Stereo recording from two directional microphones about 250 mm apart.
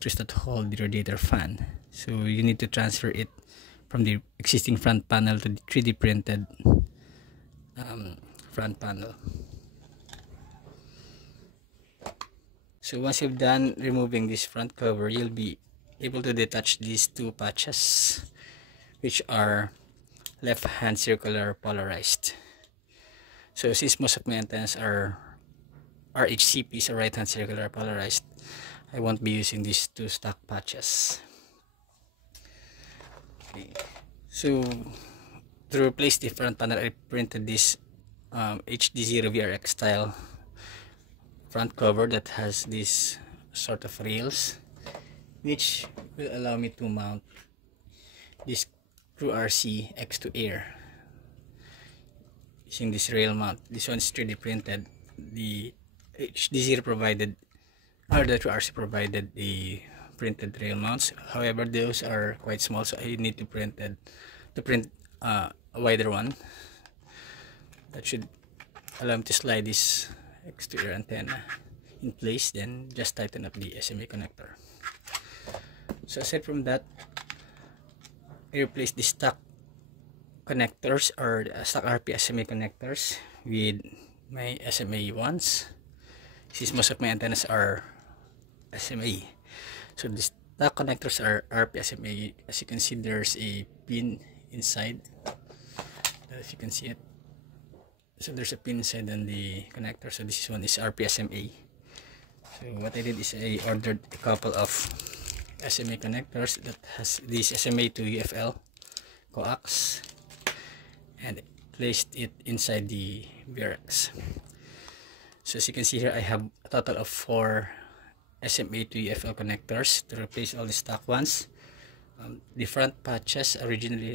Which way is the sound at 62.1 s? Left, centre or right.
Left.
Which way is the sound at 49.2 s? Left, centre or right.
Left.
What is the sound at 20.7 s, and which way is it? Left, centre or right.
Speech, left.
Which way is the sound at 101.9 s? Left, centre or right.
Left.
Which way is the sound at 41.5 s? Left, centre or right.
Left.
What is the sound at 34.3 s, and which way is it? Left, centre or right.
Speech, left.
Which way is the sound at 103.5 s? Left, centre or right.
Left.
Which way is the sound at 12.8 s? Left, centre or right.
Left.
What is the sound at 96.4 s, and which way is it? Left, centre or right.
Speech, left.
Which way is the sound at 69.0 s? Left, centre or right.
Left.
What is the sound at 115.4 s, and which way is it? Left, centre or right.
Speech, left.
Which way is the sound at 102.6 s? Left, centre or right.
Left.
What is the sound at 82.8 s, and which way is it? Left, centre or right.
Speech, left.